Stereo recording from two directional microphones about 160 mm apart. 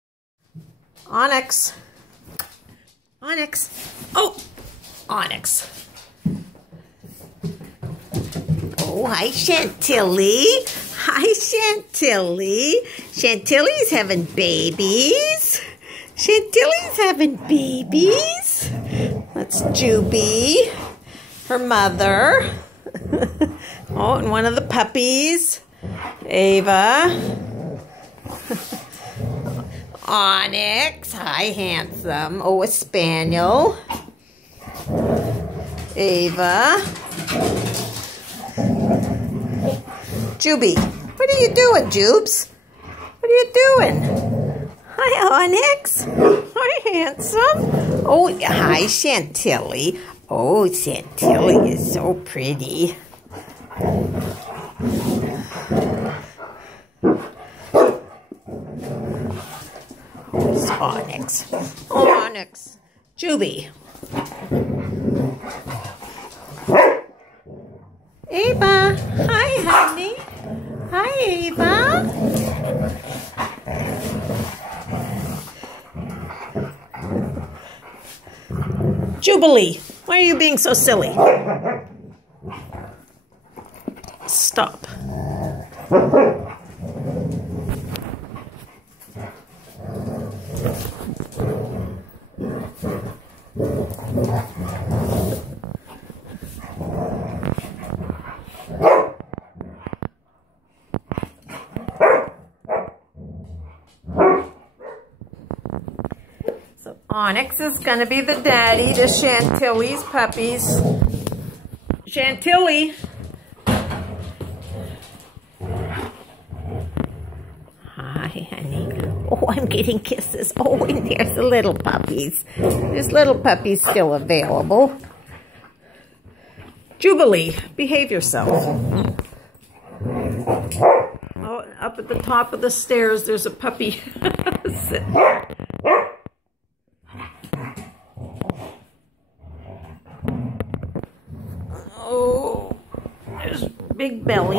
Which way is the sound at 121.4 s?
10° left (ahead or behind).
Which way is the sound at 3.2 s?
25° right (ahead or behind).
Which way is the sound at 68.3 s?
10° right (ahead or behind).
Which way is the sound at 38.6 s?
15° right (ahead or behind).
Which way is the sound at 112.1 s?
15° right (ahead or behind).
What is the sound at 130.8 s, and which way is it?
Speech, 10° left (ahead or behind).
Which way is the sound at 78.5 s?
10° left (ahead or behind).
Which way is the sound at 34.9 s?
30° left (ahead or behind).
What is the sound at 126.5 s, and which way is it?
Speech, centre (ahead or behind).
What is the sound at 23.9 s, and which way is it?
A woman's voice, 5° right (ahead or behind).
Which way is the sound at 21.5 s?
Centre (ahead or behind).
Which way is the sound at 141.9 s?
25° left (ahead or behind).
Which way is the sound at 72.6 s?
30° left (ahead or behind).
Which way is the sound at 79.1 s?
35° right (ahead or behind).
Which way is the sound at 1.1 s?
15° right (ahead or behind).